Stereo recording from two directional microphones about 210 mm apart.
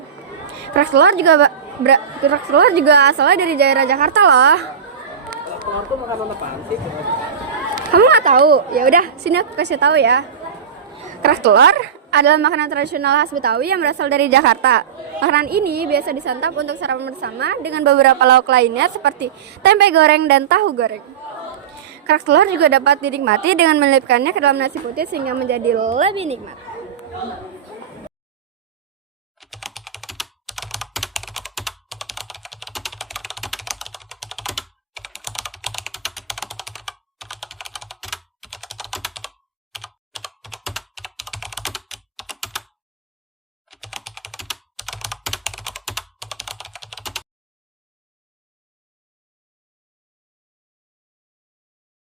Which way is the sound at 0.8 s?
55° right (ahead or behind).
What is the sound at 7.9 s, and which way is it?
A woman's voice, 50° right (ahead or behind).